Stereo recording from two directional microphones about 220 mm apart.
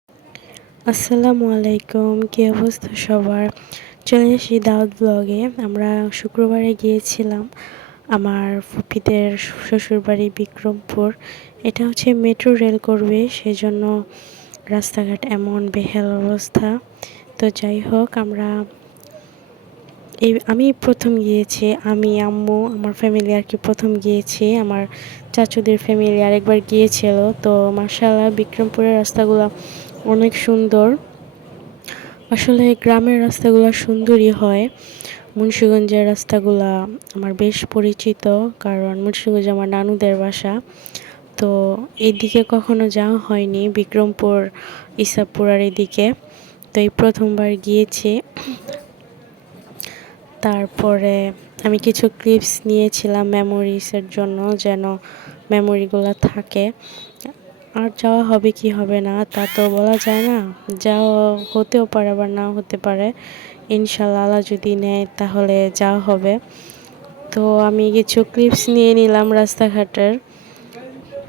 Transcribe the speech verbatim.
আসসালামু আলাইকুম, কি অবস্থা সবার? চলে এসেছি দাওয়াত ব্লগে। আমরা শুক্রবারে গিয়েছিলাম আমার ফুপিদের শ্বশুরবাড়ি বিক্রমপুর। এটা হচ্ছে মেট্রো রেল করবে, সেজন্য রাস্তাঘাট এমন বেহাল অবস্থা। তো যাই হোক, আমরা এই আমি প্রথম গিয়েছি, আমি আম্মু আমার ফ্যামিলি আর কি প্রথম গিয়েছি। আমার চাচুদের ফ্যামিলি আরেকবার গিয়েছিল। তো মাশাআল্লাহ বিক্রমপুরের রাস্তাগুলো অনেক সুন্দর। আসলে গ্রামের রাস্তাগুলো সুন্দরই হয়। মুন্সিগঞ্জের রাস্তাগুলো আমার বেশ পরিচিত, কারণ মুন্সিগঞ্জ আমার নানুদের বাসা। তো এইদিকে কখনো যাওয়া হয়নি, বিক্রমপুর ইসাপুর আর এদিকে। তো এই প্রথমবার গিয়েছি। তারপরে আমি কিছু ক্লিপস নিয়েছিলাম মেমোরিজের জন্য, যেন মেমোরিগুলো থাকে। আর যাওয়া হবে কি হবে না তা তো বলা যায় না, যাওয়া হতেও পারে আবার না হতে পারে। ইনশাআল্লাহ আল্লাহ যদি নেয় তাহলে যাওয়া হবে। তো আমি কিছু ক্লিপস নিয়ে নিলাম রাস্তাঘাটের।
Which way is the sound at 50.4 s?
45° right (ahead or behind).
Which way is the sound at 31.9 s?
45° right (ahead or behind).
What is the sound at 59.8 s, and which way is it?
Speech, 45° right (ahead or behind).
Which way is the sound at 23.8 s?
45° right (ahead or behind).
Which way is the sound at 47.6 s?
45° right (ahead or behind).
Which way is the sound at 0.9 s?
45° right (ahead or behind).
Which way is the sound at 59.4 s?
60° right (ahead or behind).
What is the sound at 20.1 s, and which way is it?
A woman's voice, 45° right (ahead or behind).